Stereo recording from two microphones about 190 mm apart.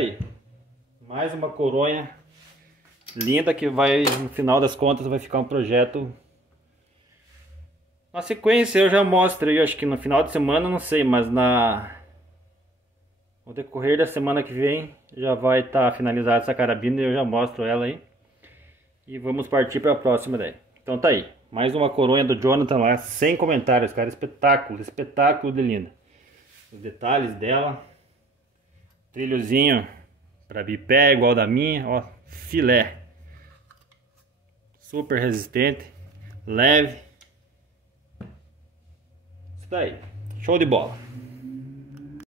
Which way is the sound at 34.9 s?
50° right (ahead or behind).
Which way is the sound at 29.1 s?
45° right (ahead or behind).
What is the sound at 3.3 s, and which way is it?
Speech, 10° right (ahead or behind).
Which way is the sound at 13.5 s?
15° right (ahead or behind).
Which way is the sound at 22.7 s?
40° right (ahead or behind).